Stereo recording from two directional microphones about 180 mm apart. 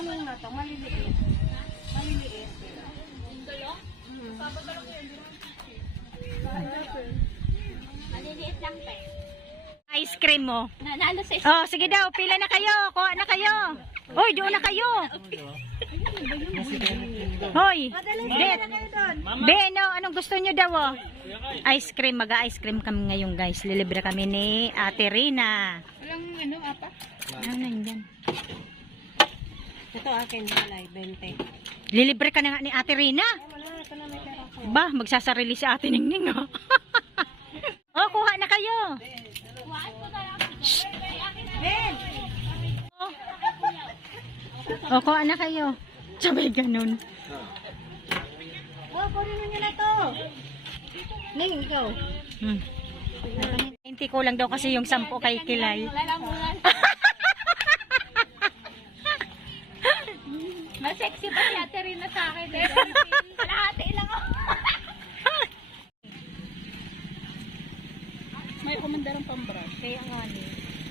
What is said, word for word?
Ano na to? Maliliit. Maliliit. Indolo? Hmm. Papatalong yun. Maliliit lang pe. Ice cream mo. Nanalo sa ice cream. Oh, sige daw. Pila na kayo. Kuha na kayo. Hoy, doon na kayo. Hoy. Bet. Beno, anong gusto nyo daw? Oh? Ice cream. Mag-ice cream kami ngayon guys. Lilibre kami ni Ate Rina. Walang ano, apa? Ano na yun? Ito akin palay, twenty. Lilibre ka na nga ni Ate Rina? Ba, magsasarili si Ate Ningning oh. Oh, kuha na kayo. Shhh. Oh. Oh, kuha na kayo. Sabay ganun. Oh, kunin nyo na to. Ning, ikaw. Hmm. twenty ko lang daw kasi yung sampo kay Kilay. Mas sexy pa si Ate Rina sa akin. Kalahati lang ako. May kumandarang pambrush. Kaya nga niya.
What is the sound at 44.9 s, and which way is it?
A woman's voice, 25° left (ahead or behind).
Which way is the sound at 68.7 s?
70° left (ahead or behind).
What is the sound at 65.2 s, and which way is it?
Vehicle, 10° left (ahead or behind).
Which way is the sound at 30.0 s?
65° left (ahead or behind).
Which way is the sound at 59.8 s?
10° left (ahead or behind).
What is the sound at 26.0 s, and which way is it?
Speech, 45° left (ahead or behind).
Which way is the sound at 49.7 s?
45° right (ahead or behind).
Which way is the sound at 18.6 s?
25° right (ahead or behind).